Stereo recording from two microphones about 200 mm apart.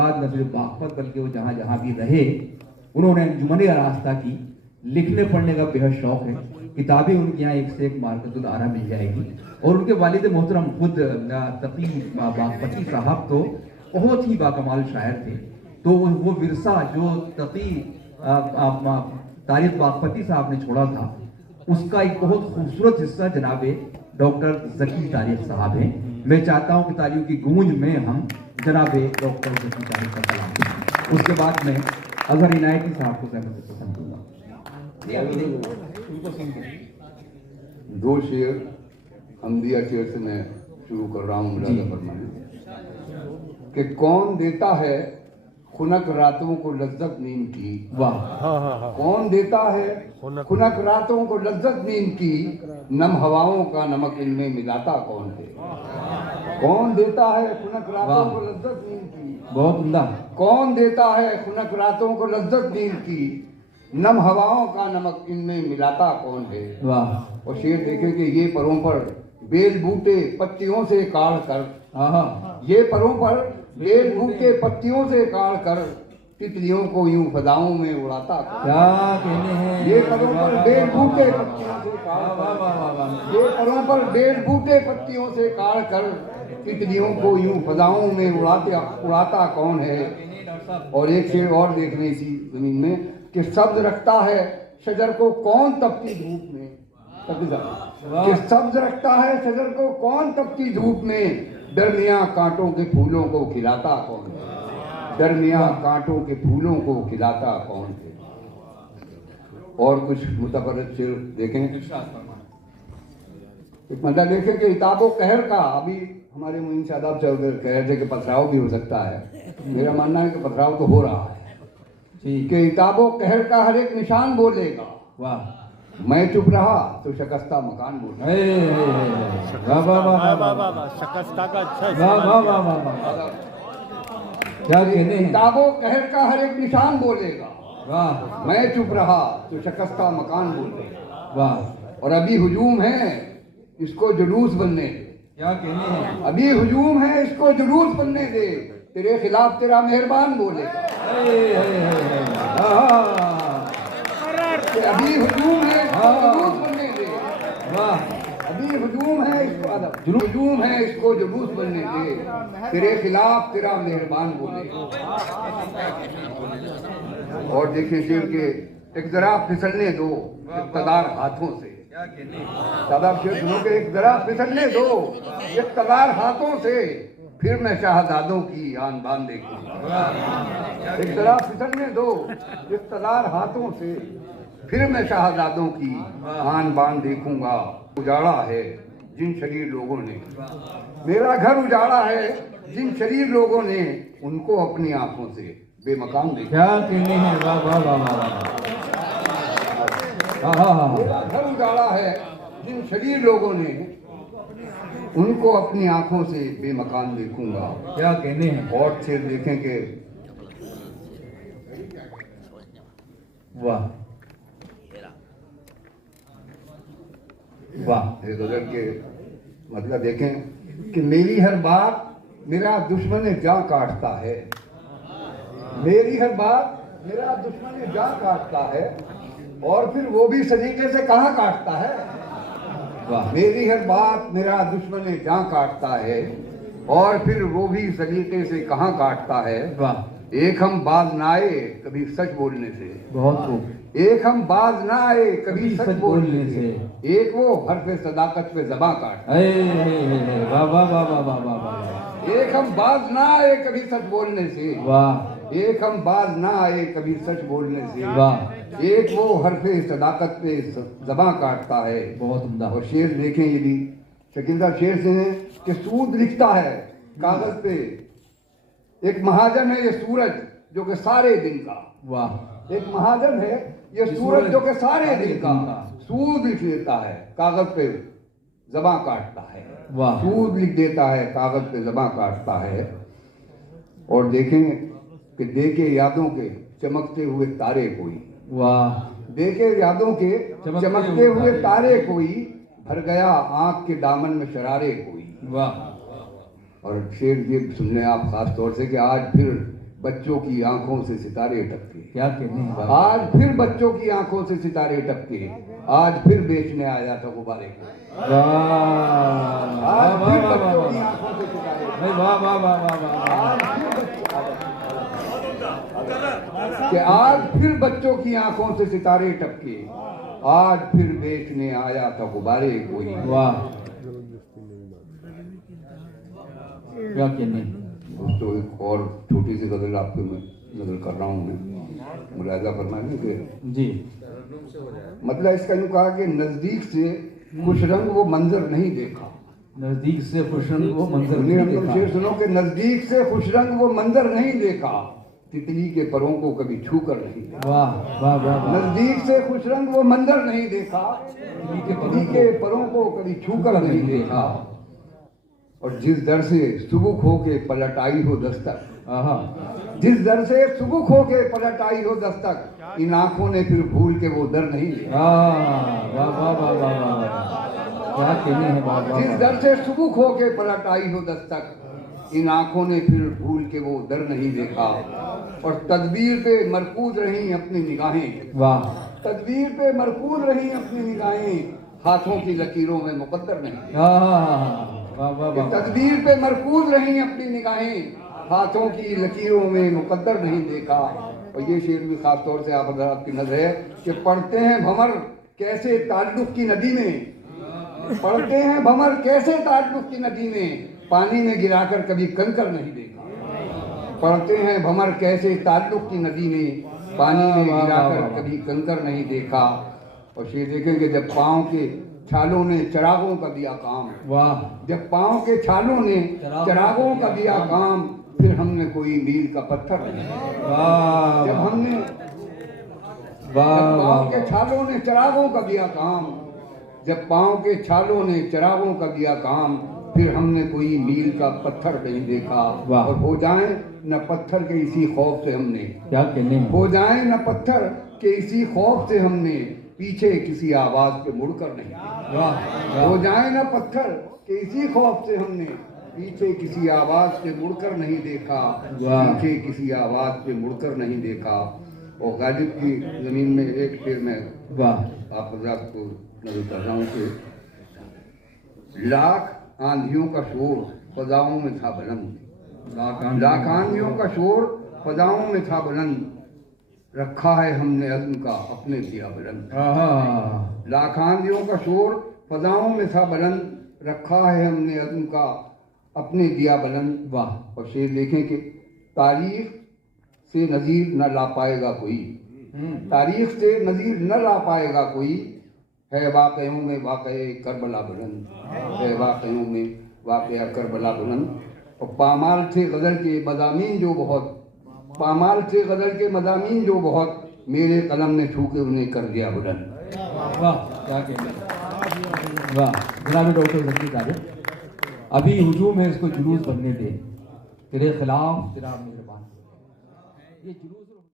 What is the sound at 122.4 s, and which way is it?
A man's voice, 25° left (ahead or behind).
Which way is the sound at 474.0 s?
40° left (ahead or behind).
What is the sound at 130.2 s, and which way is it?
A man's voice, 25° right (ahead or behind).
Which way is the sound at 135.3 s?
25° left (ahead or behind).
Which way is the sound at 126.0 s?
25° left (ahead or behind).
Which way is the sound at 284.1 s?
25° left (ahead or behind).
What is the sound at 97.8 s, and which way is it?
A man's voice, 25° left (ahead or behind).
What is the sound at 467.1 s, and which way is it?
A man's voice, 65° left (ahead or behind).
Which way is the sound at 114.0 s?
25° left (ahead or behind).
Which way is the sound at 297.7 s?
25° left (ahead or behind).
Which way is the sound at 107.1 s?
25° left (ahead or behind).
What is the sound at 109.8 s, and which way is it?
A man's voice, 25° left (ahead or behind).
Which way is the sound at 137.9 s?
25° left (ahead or behind).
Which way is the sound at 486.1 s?
25° left (ahead or behind).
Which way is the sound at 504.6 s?
55° left (ahead or behind).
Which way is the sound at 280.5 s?
25° left (ahead or behind).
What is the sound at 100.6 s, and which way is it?
A man's voice, 25° left (ahead or behind).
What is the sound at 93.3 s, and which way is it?
A man's voice, 30° left (ahead or behind).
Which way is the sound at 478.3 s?
25° left (ahead or behind).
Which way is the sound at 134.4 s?
35° left (ahead or behind).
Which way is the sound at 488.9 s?
30° left (ahead or behind).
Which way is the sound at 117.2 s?
25° left (ahead or behind).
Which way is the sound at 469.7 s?
60° left (ahead or behind).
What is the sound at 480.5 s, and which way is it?
A man's voice, 30° left (ahead or behind).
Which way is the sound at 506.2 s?
25° left (ahead or behind).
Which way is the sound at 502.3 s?
10° left (ahead or behind).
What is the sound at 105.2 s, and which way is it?
A man's voice, 25° left (ahead or behind).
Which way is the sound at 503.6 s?
35° left (ahead or behind).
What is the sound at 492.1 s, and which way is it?
A man's voice, 30° left (ahead or behind).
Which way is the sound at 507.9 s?
25° left (ahead or behind).